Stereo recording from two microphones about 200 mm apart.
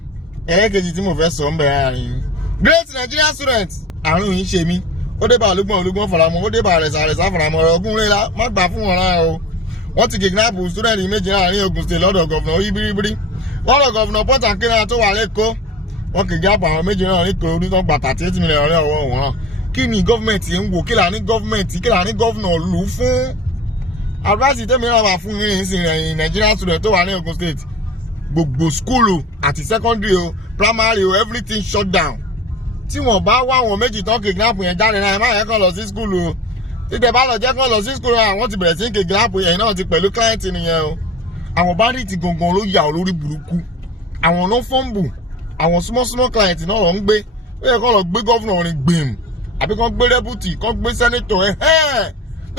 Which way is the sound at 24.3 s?
Centre (ahead or behind).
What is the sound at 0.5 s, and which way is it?
Speech, centre (ahead or behind).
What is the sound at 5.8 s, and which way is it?
Speech, centre (ahead or behind).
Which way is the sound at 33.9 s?
Centre (ahead or behind).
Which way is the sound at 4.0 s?
Centre (ahead or behind).